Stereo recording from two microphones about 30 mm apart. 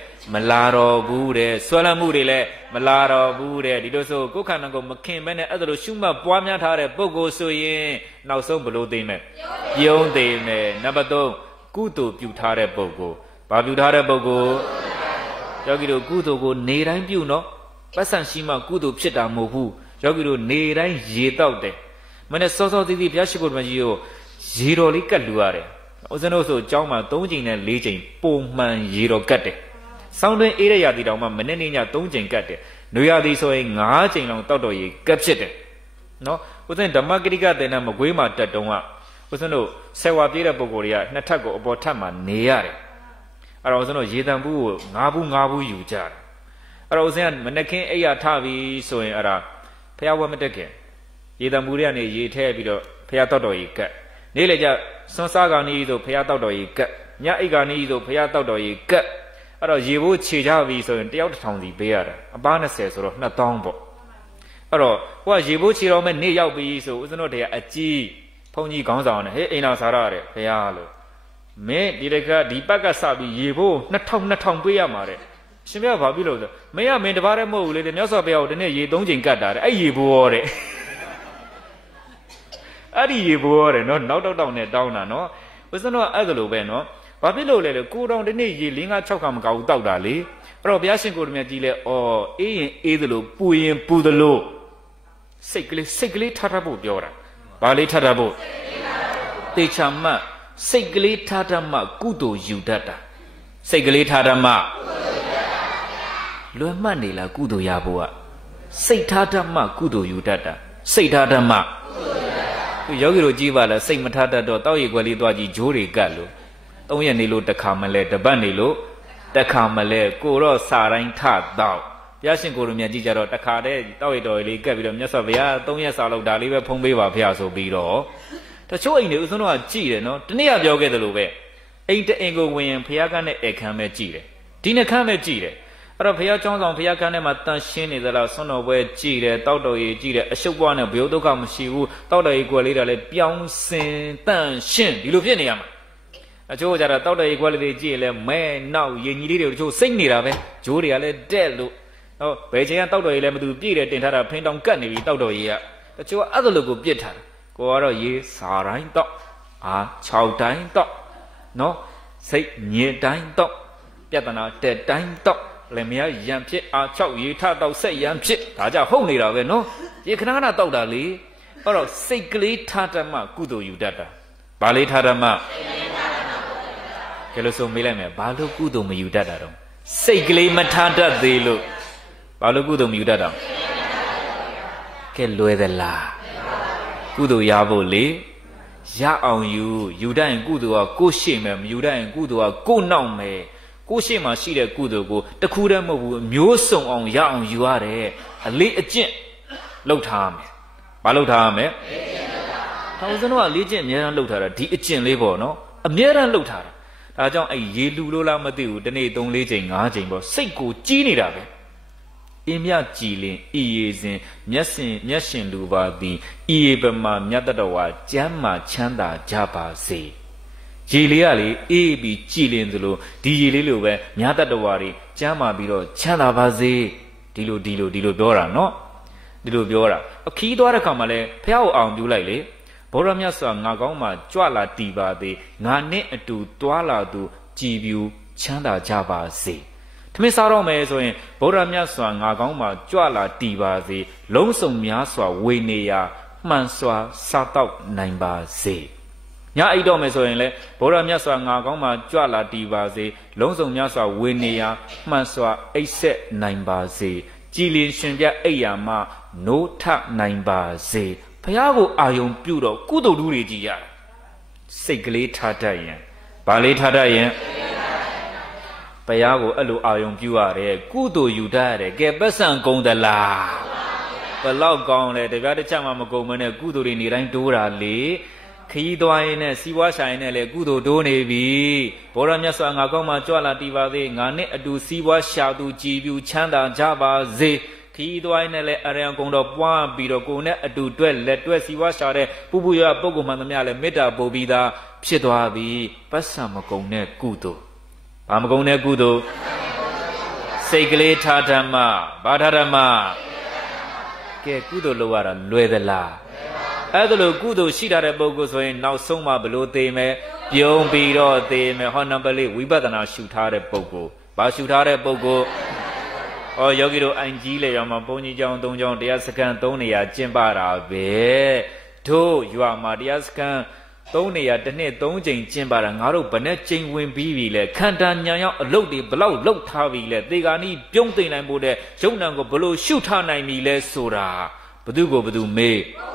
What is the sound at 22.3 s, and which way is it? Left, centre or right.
A man's voice, right.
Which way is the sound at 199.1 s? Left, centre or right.
Centre.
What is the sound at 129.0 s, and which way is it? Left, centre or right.
A man's voice, right.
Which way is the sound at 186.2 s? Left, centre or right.
Centre.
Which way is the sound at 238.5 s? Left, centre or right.
Centre.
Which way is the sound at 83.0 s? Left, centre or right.
Right.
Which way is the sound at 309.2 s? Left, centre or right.
Right.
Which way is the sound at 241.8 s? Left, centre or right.
Right.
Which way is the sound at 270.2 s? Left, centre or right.
Right.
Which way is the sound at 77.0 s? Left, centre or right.
Right.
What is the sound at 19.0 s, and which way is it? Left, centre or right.
A man's voice, right.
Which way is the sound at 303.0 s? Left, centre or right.
Centre.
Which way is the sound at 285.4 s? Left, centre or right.
Right.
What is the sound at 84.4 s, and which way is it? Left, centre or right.
Speech, right.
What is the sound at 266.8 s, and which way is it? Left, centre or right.
Speech, right.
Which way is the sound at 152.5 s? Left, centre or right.
Right.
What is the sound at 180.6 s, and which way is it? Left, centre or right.
A man's voice, right.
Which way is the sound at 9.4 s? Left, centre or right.
Centre.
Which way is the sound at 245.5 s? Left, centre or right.
Right.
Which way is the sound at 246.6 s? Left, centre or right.
Right.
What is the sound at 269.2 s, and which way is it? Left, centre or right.
A man's voice, centre.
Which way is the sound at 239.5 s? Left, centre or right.
Right.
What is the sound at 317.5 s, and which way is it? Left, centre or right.
A man's voice, right.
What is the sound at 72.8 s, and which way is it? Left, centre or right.
A man's voice, right.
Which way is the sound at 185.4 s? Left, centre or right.
Right.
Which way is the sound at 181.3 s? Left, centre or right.
Centre.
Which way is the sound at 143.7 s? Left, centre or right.
Right.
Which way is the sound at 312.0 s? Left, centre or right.
Right.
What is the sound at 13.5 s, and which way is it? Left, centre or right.
A man's voice, right.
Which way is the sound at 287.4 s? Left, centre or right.
Right.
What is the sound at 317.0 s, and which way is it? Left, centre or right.
A man's voice, centre.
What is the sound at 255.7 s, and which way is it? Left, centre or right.
Speech, right.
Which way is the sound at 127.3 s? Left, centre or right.
Right.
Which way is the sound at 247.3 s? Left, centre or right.
Centre.